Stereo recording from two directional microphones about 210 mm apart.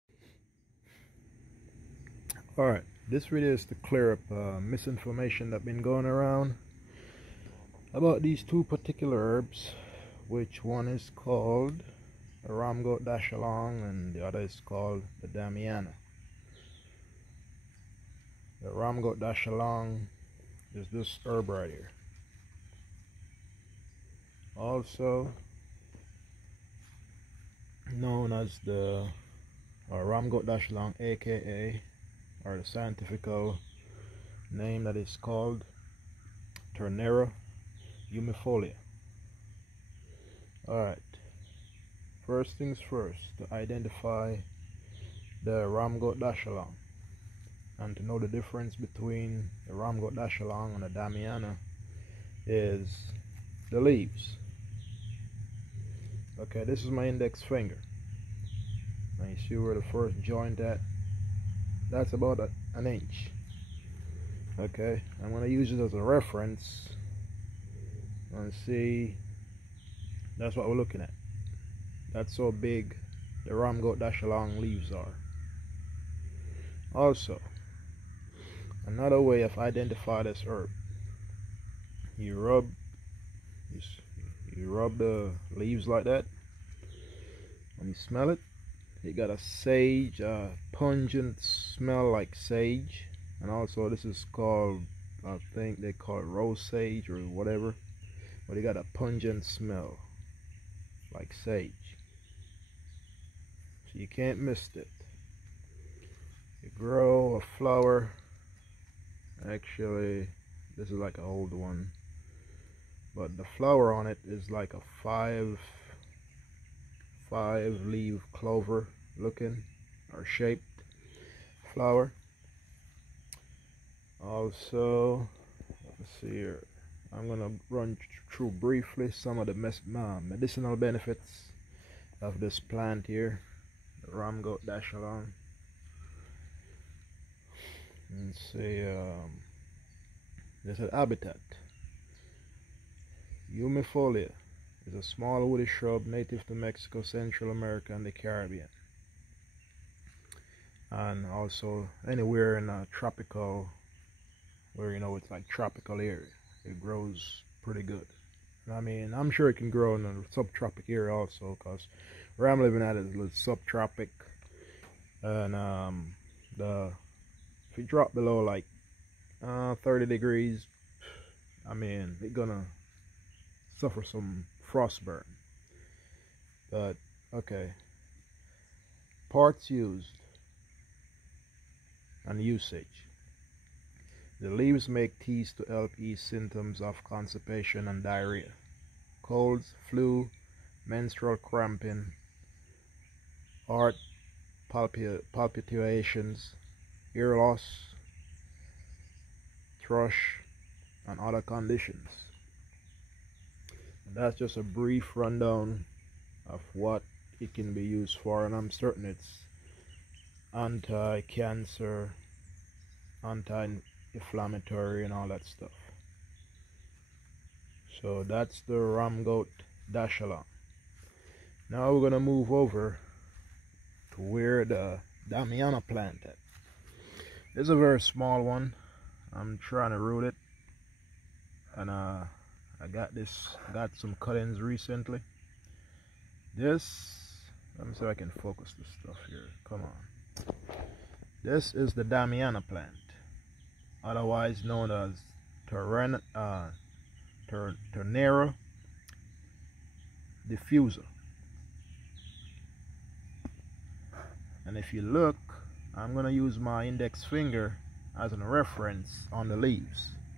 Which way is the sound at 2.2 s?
Centre (ahead or behind).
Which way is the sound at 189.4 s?
20° right (ahead or behind).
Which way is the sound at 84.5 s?
5° right (ahead or behind).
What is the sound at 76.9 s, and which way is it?
Speech, 5° right (ahead or behind).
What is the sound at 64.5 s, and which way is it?
Speech, 15° right (ahead or behind).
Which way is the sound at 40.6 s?
15° right (ahead or behind).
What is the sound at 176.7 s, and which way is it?
Speech, 20° right (ahead or behind).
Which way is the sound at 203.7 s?
10° right (ahead or behind).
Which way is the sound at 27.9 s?
15° right (ahead or behind).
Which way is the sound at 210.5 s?
5° right (ahead or behind).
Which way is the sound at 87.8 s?
5° right (ahead or behind).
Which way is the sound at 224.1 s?
10° right (ahead or behind).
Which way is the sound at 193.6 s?
20° right (ahead or behind).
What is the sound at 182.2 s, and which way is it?
Speech, 20° right (ahead or behind).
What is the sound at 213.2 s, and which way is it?
Speech, 5° right (ahead or behind).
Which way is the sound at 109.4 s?
Centre (ahead or behind).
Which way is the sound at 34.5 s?
5° right (ahead or behind).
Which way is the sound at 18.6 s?
Centre (ahead or behind).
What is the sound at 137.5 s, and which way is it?
Speech, 20° right (ahead or behind).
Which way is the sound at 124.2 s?
Centre (ahead or behind).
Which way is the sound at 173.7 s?
10° right (ahead or behind).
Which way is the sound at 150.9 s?
20° right (ahead or behind).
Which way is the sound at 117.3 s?
Centre (ahead or behind).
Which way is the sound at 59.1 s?
5° right (ahead or behind).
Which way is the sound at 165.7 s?
Centre (ahead or behind).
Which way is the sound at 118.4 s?
Centre (ahead or behind).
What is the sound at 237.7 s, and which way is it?
Speech, 15° right (ahead or behind).